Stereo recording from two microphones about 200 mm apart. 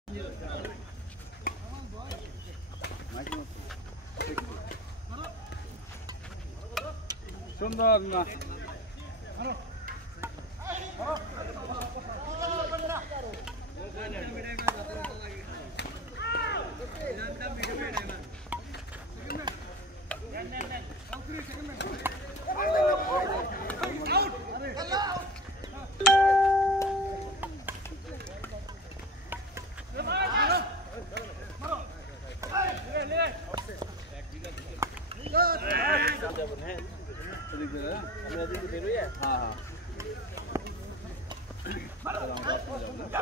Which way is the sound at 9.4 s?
55° right (ahead or behind).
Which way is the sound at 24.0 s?
50° right (ahead or behind).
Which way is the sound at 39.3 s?
50° left (ahead or behind).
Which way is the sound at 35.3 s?
50° right (ahead or behind).